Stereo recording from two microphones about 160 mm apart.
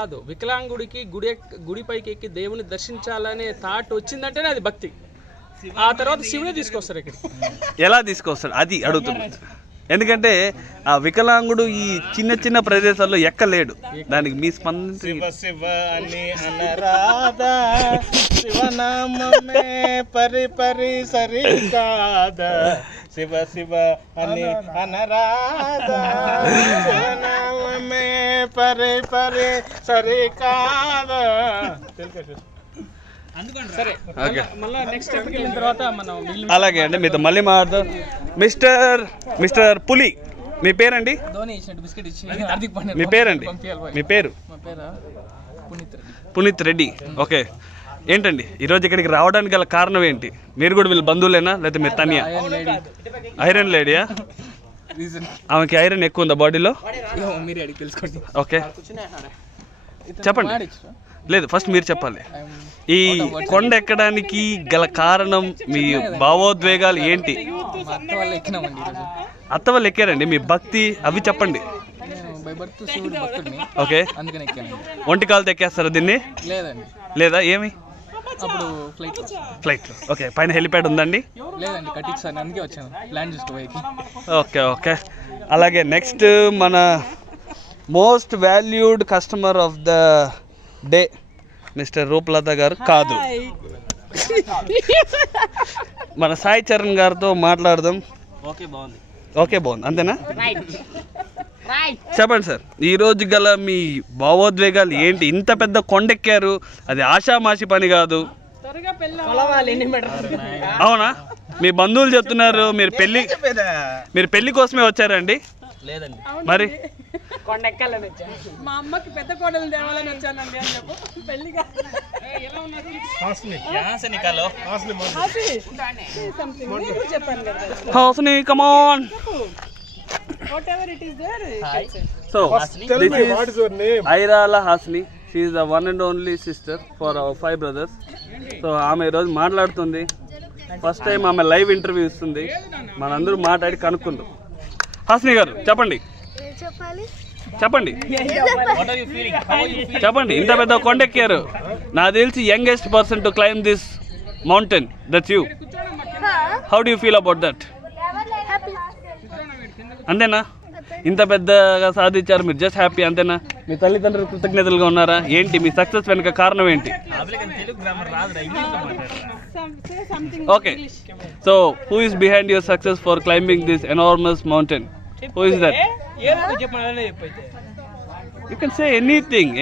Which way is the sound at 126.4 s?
65° left (ahead or behind).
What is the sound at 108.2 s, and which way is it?
A man's voice, 20° left (ahead or behind).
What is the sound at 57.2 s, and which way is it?
Speech, 70° left (ahead or behind).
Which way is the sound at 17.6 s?
55° right (ahead or behind).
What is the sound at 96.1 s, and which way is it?
A man's voice, 5° right (ahead or behind).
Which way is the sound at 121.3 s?
40° left (ahead or behind).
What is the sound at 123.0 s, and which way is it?
Speech, 65° right (ahead or behind).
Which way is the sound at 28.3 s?
Centre (ahead or behind).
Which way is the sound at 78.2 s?
45° right (ahead or behind).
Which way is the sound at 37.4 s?
25° right (ahead or behind).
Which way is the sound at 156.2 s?
Centre (ahead or behind).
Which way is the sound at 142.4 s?
65° right (ahead or behind).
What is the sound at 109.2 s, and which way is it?
A woman's voice, 65° left (ahead or behind).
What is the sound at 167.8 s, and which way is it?
Speech, 55° right (ahead or behind).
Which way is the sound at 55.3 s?
15° right (ahead or behind).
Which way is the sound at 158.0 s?
15° right (ahead or behind).